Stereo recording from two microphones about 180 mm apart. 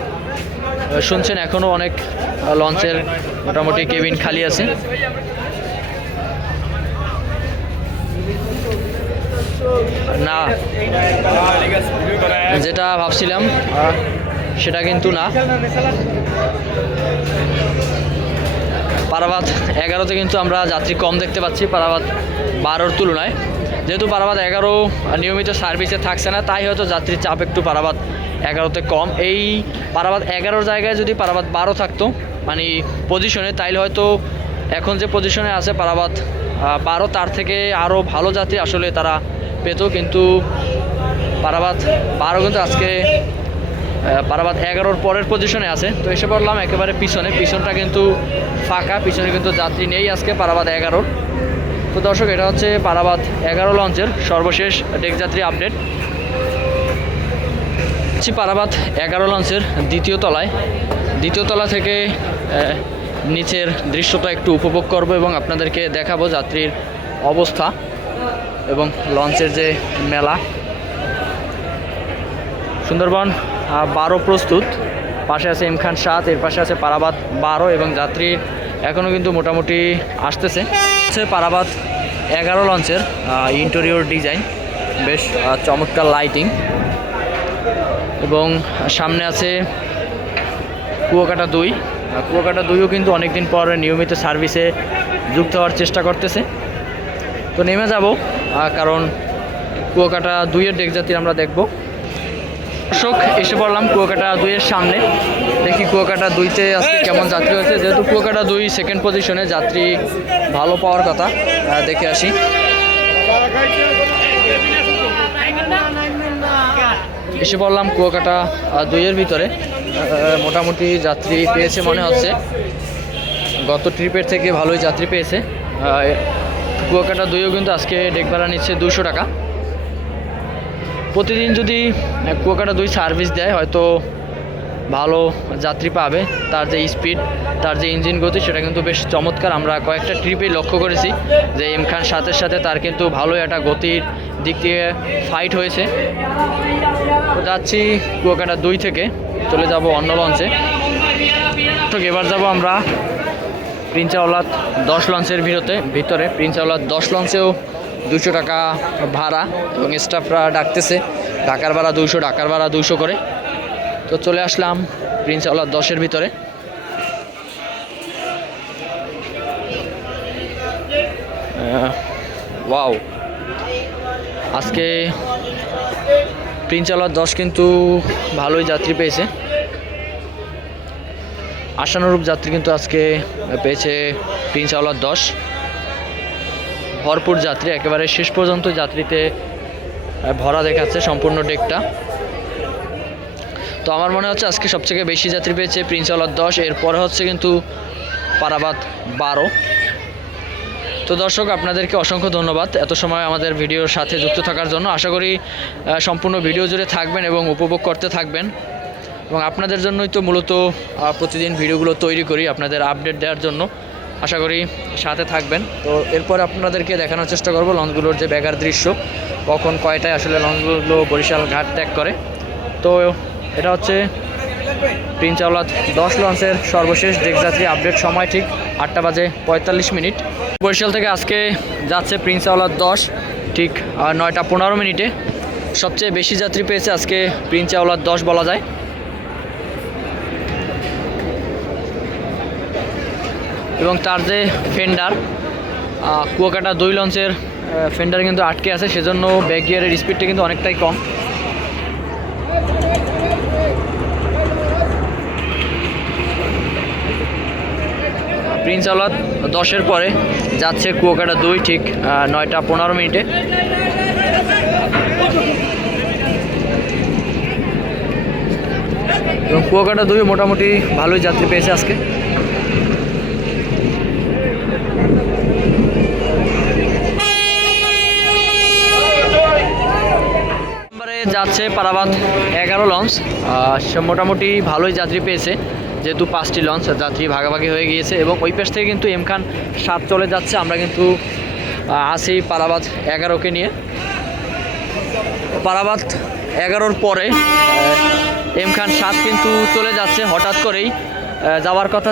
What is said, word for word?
শুনছেন এখনও অনেক লঞ্চের মোটামুটি কেবিন খালি আছে। না, যেটা ভাবছিলাম সেটা কিন্তু না। পারাবাত এগারোতে কিন্তু আমরা যাত্রী কম দেখতে পাচ্ছি পারাবাত বারোর তুলনায়। যেহেতু পারাবাত এগারো নিয়মিত সার্ভিসে থাকছে না, তাই হয়তো যাত্রীর চাপ একটু পারাবাত এগারোতে কম। এই পারাবাত এগারোর জায়গায় যদি পারাবাত বারো থাকতো মানে পজিশনে, তাইলে হয়তো এখন যে পজিশনে আছে পারাবাত বারো তার থেকে আরও ভালো যাত্রী আসলে তারা পেত। কিন্তু পারাবাত বারো কিন্তু আজকে পারাবাত এগারোর পরের পজিশনে আছে। তো এসে পড়লাম একেবারে পিছনে, পিছনটা কিন্তু ফাঁকা, পিছনে কিন্তু যাত্রী নেই আজকে পারাবাত এগারোর। তো দর্শক, এটা হচ্ছে পারাবাত এগারো লঞ্চের সর্বশেষ ডেক যাত্রী আপডেট। পারাবাত এগারো লঞ্চের দ্বিতীয় তলায়, দ্বিতীয় তলা থেকে নিচের দৃশ্যটা একটু উপভোগ করব এবং আপনাদেরকে দেখাবো যাত্রীর অবস্থা এবং লঞ্চের যে মেলা। সুন্দরবন বারো প্রস্তুত, পাশে আছে এম খান সাত, এর পাশে আছে পারাবাত বারো এবং যাত্রী এখনও কিন্তু মোটামুটি আসতেছে। হচ্ছে পারাবাত এগারো লঞ্চের ইন্টেরিয়র ডিজাইন, বেশ চমৎকার লাইটিং এবং সামনে আছে কুয়াকাটা দুই। কুয়াকাটা দুইও কিন্তু অনেকদিন পর নিয়মিত সার্ভিসে যুক্ত হওয়ার চেষ্টা করতেছে। তো নেমে যাব, কারণ কুয়াকাটা দুইয়ের ডেক যাত্রী আমরা দেখব। দর্শক, এসে পড়লাম কুয়াকাটা দুইয়ের সামনে, দেখি কুয়াকাটা দুইতে আজকে কেমন যাত্রী হয়েছে। যেহেতু কুয়াকাটা দুই সেকেন্ড পজিশনে, যাত্রী ভালো পাওয়ার কথা, দেখে আসি। এসে পড়লাম কুয়াকাটা দুইয়ের ভিতরে, মোটামুটি যাত্রী পেয়েছে মনে হচ্ছে, গত ট্রিপের থেকে ভালোই যাত্রী পেয়েছে। কুয়াকাটা দুইও কিন্তু আজকে ডেক ভাড়া নিচ্ছে দুশো টাকা। প্রতিদিন যদি কুয়াকাটা দুই সার্ভিস দেয় হয়তো ভালো যাত্রী পাবে। তার যে স্পিড, তার যে ইঞ্জিন গতি, সেটা কিন্তু বেশ চমৎকার। আমরা কয়েকটা ট্রিপে লক্ষ্য করেছি যে এম খান সাথে সাথে তার কিন্তু ভালো একটা গতির দিক দিয়ে ফাইট হয়েছে। তো যাচ্ছি কুয়াকাটা দুই থেকে চলে যাব অন্য লঞ্চে। তো এবার যাব আমরা প্রিন্স আওলাদ দশ লঞ্চের ভিতরে ভিতরে প্রিন্স আওলাদ দশ লঞ্চেও দুশো টাকা ভাড়া এবং স্টাফরা ডাকতেছে ঢাকার ভাড়া দুশো, ঢাকার ভাড়া দুশো করে। তো চলে আসলাম প্রিন্স আওলাদ দশের ভিতরে। ওয়াও, আজকে প্রিন্স আওলাদ দশ কিন্তু ভালোই যাত্রী পেয়েছে, আশানুরূপ যাত্রী কিন্তু আজকে পেয়েছে প্রিন্স আওলাদ দশ। ভরপুর যাত্রী, একেবারে শেষ পর্যন্ত যাত্রীতে ভরা দেখাচ্ছে সম্পূর্ণ ডেকটা। তো আমার মনে হচ্ছে আজকে সবথেকে বেশি যাত্রী পেয়েছে প্রিন্স আওলাদ দশ, এরপরে হচ্ছে কিন্তু পারাবাত বারো। তো দর্শক, আপনাদেরকে অসংখ্য ধন্যবাদ এত সময় আমাদের ভিডিওর সাথে যুক্ত থাকার জন্য। আশা করি সম্পূর্ণ ভিডিও জুড়ে থাকবেন এবং উপভোগ করতে থাকবেন, এবং আপনাদের জন্যই তো মূলত প্রতিদিন ভিডিওগুলো তৈরি করি, আপনাদের আপডেট দেওয়ার জন্য। আশা করি সাথে থাকবেন। তো এরপর আপনাদেরকে দেখানোর চেষ্টা করব লঞ্চগুলোর যে ব্যাগার দৃশ্য, কখন কয়টায় আসলে লঞ্চগুলো বরিশাল ঘাট ত্যাগ করে। তো এটা হচ্ছে প্রিন্স আওলাদ দশ লঞ্চের সর্বশেষ ডেকযাত্রী আপডেট, সময় ঠিক আটটা বাজে পঁয়তাল্লিশ মিনিট। বরিশাল থেকে আজকে যাচ্ছে প্রিন্স আওলাদ দশ ঠিক নয়টা পনেরো মিনিটে। সবচেয়ে বেশি যাত্রী পেয়েছে আজকে প্রিন্স আওলাদ দশ বলা যায়। এবং তার যে ফেন্ডার, কুয়াকাটা দুই লঞ্চের ফেন্ডার কিন্তু আটকে আছে, সেজন্য ব্যাক গিয়ারের স্পিডটা কিন্তু অনেকটাই কম। প্রিন্স আওলাদ দশের পরে যাচ্ছে কুয়াকাটা দুই ঠিক নয়টা পনেরো মিনিটে। এবং কুয়াকাটা দুই মোটামুটি ভালোই যাত্রী পেয়েছে আজকে। যাচ্ছে পারাবাত এগারো লঞ্চ, সে মোটামুটি ভালোই যাত্রী পেয়েছে, যেহেতু পাঁচটি লঞ্চ যাত্রী ভাগাভাগি হয়ে গিয়েছে। এবং ওই পাশ থেকে কিন্তু এম খান সাত চলে যাচ্ছে, আমরা কিন্তু আসি পারাবাত এগারোকে নিয়ে। পারাবাত এগারোর পরে এম খান সাত কিন্তু চলে যাচ্ছে, হঠাৎ করেই যাওয়ার কথা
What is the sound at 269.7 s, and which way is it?
Speech, 15° left (ahead or behind).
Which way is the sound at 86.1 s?
25° left (ahead or behind).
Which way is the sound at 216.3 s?
20° right (ahead or behind).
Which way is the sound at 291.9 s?
Centre (ahead or behind).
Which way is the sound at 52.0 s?
15° left (ahead or behind).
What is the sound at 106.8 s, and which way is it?
Speech, 80° left.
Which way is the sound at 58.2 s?
5° right (ahead or behind).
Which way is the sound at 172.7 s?
10° left (ahead or behind).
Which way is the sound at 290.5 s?
5° left (ahead or behind).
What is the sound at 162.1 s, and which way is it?
Speech, 10° right (ahead or behind).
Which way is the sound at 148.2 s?
5° left (ahead or behind).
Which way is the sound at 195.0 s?
10° right (ahead or behind).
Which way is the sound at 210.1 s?
15° right (ahead or behind).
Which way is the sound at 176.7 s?
10° right (ahead or behind).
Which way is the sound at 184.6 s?
40° right (ahead or behind).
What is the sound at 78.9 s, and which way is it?
A man's voice, 5° right (ahead or behind).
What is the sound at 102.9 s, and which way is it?
Speech, centre (ahead or behind).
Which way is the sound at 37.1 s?
Centre (ahead or behind).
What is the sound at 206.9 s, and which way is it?
Speech, 40° right (ahead or behind).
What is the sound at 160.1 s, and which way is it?
A man's voice, centre (ahead or behind).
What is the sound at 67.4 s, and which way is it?
Speech, 15° left (ahead or behind).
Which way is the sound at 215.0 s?
10° left (ahead or behind).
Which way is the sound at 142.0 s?
5° left (ahead or behind).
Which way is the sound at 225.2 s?
10° left (ahead or behind).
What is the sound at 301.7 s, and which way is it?
Speech, 10° left (ahead or behind).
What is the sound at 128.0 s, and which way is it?
A man's voice, 15° right (ahead or behind).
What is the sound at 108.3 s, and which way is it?
Speech, centre (ahead or behind).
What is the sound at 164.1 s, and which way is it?
Speech, centre (ahead or behind).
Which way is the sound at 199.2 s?
5° right (ahead or behind).